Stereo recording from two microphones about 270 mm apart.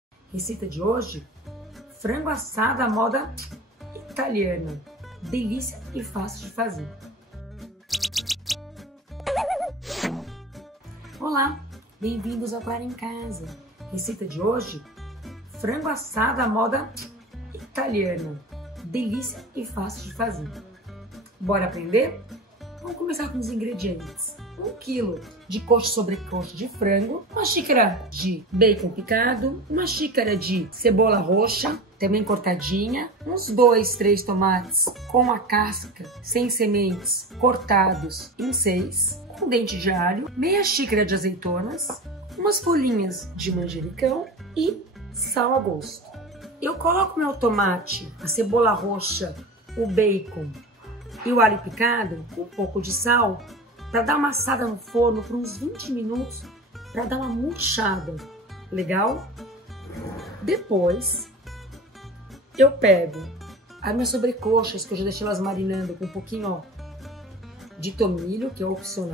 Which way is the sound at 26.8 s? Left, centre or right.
Right.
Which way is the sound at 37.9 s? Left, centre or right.
Centre.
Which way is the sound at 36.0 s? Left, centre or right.
Centre.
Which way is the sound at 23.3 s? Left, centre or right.
Centre.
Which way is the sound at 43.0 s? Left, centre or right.
Centre.